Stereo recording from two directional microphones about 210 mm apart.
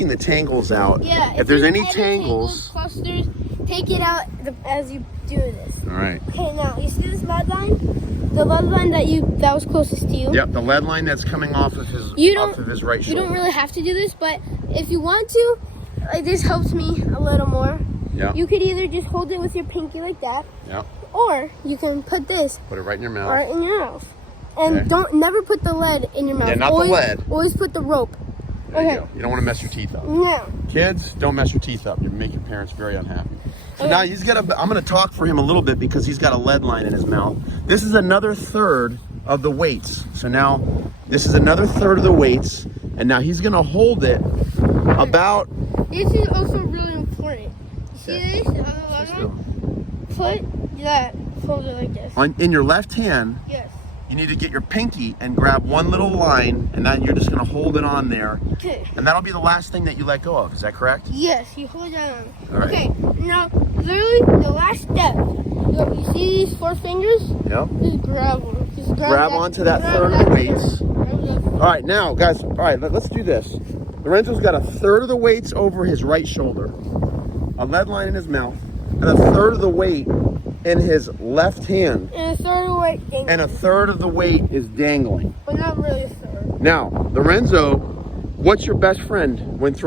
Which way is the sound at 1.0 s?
30° right (ahead or behind).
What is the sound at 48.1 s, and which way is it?
Speech, 45° right (ahead or behind).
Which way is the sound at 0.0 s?
15° right (ahead or behind).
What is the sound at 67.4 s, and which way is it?
Speech, 15° right (ahead or behind).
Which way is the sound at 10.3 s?
10° right (ahead or behind).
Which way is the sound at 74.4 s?
15° right (ahead or behind).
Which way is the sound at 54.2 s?
10° right (ahead or behind).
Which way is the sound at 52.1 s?
10° right (ahead or behind).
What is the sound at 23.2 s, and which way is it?
A woman's voice, 20° right (ahead or behind).